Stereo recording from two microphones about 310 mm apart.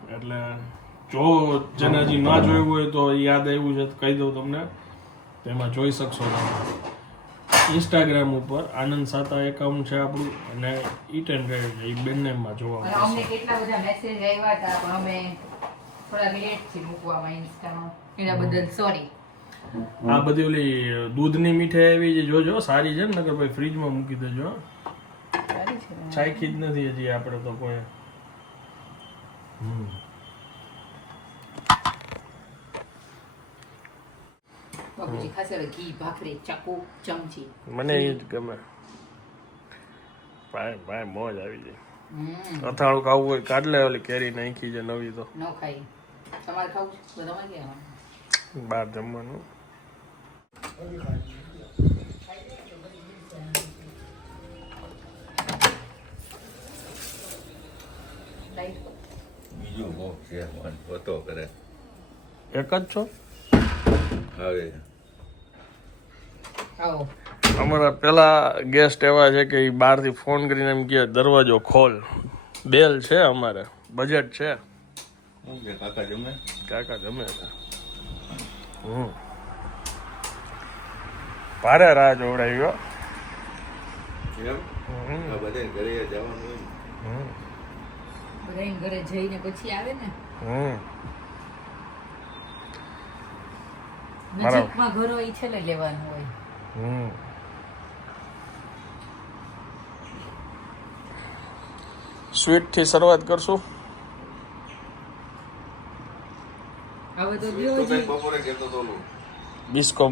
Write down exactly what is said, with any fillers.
એટલે જો જેને હજી ના જોયું હોય તો યાદ આવ્યું છે કહી દઉં તમને, તેમાં જોઈ શકશો તમે. ઇન્સ્ટાગ્રામ ઉપર આનંદ સાતા એકાઉન્ટ છે આપણું અને ઈટ એન્ડ રેડ છે, એ બંનેમાં જોવા મળશે. અમને કેટલા બધા મેસેજ આવ્યા હતા પણ અમે થોડા લેટ થી મૂકવામાં ઇન્સ્ટામાં, એના બદલ સોરી. આ બધી ઓલી દૂધની મીઠાઈ આવી છે, જોજો સારી છે ને, નકર ભાઈ ફ્રીજમાં મૂકી દેજો. સારી છે, ચાખી જ નથી હજી આપણે તો કોઈ. હમ ઘી ભાખરી ચાકુ ચમચી મને એ જ ગમે. ભાઈ ભાઈ મોજ આવી જાય. અથાણું ખાવું હોય કાઢ લે, ઓલી કેરી નાખી છે નવી તો ન ખાઈ. તમારે ખાવું છે તો તમારે ક્યાં બહાર જમવાનું. બીજું બહુ છે પોતો કરે. એક જ છો? હવે અમારા પેલા ગેસ્ટ એવા છે કે બહારથી ફોન કરીને એમ કે દરવાજો ખોલ, બેલ છે અમારે, બજેટ છે. કાકા જમે કાકા જમે છે. હમ ભારે રાહ જોવડાવ્યો. ઘરે જવાનું ઘરે જઈને પછી આવે ને. હમ નજીકમાં ઘર હોય છે ને લેવાનું હોય. હમ સ્વીટ થી શરૂઆત કરશું. હવે તો બપોરે કેતો તો બિસ્કો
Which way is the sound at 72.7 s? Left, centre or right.
Centre.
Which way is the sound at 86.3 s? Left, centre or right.
Centre.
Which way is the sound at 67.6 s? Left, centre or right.
Centre.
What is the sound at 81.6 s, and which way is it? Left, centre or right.
Speech, centre.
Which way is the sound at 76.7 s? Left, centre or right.
Centre.